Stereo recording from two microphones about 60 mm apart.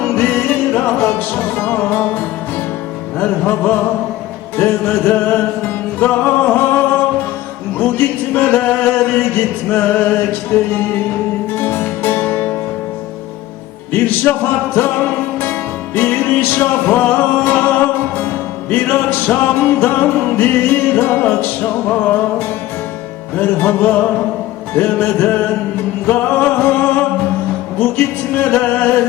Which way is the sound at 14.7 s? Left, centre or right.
Left.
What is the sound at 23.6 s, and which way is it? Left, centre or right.
Music, left.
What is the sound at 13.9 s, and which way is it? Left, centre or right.
Speech, left.